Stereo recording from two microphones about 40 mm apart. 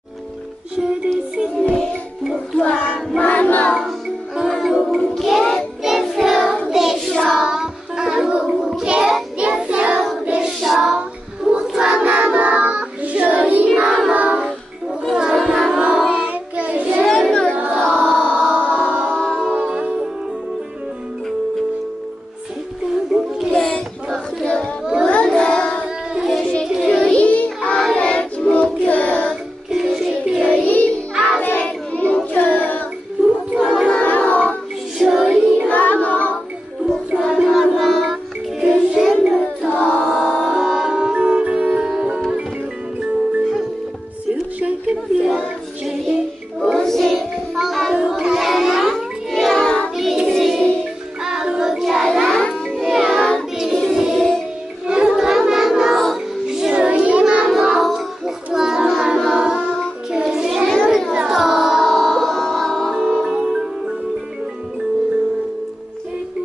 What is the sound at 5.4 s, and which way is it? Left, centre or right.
Music, centre.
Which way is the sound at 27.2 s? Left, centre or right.
Left.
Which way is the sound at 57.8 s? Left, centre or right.
Centre.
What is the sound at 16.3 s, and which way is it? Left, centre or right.
Child singing, right.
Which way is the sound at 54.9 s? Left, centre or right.
Right.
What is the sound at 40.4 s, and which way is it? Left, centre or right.
Music, centre.